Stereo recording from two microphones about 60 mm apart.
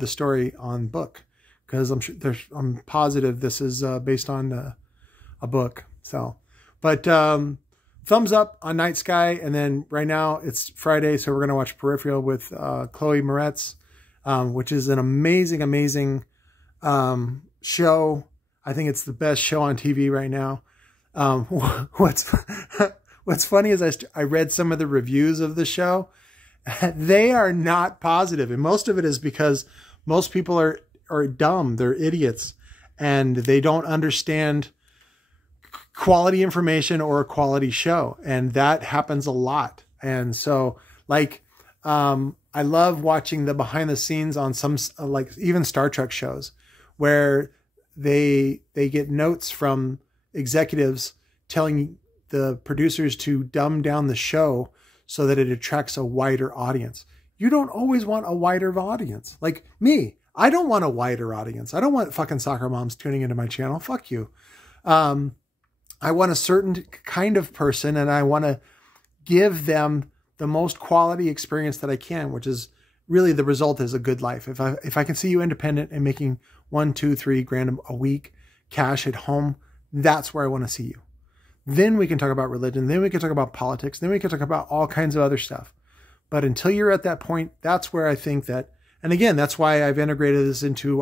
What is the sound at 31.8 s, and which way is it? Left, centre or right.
Speech, centre.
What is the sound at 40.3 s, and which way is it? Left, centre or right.
Speech, left.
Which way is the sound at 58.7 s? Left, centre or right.
Left.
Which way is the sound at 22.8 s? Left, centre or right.
Left.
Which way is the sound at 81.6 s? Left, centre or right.
Centre.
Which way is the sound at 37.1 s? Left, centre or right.
Centre.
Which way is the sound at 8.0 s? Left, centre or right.
Left.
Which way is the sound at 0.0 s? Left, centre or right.
Centre.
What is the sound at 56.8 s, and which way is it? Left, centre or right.
Speech, left.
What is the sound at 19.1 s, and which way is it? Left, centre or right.
Speech, centre.